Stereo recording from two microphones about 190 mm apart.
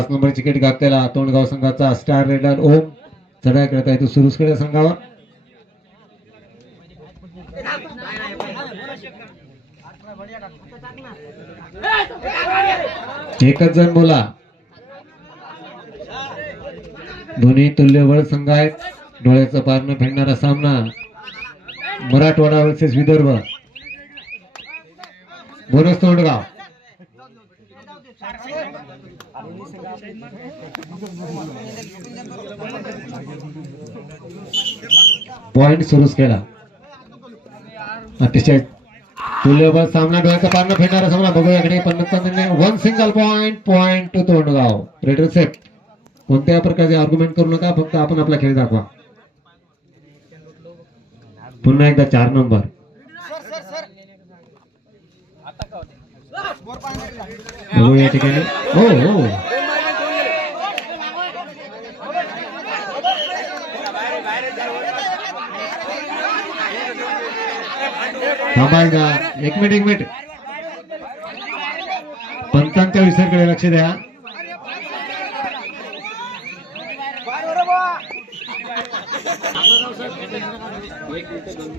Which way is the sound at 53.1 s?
20° left (ahead or behind).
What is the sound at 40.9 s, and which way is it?
A man's voice, 45° left (ahead or behind).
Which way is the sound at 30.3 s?
30° right (ahead or behind).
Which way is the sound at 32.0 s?
50° left (ahead or behind).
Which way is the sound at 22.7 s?
55° left (ahead or behind).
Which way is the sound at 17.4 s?
55° left (ahead or behind).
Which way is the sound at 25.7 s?
60° left (ahead or behind).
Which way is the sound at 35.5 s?
45° left (ahead or behind).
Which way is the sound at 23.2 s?
40° left (ahead or behind).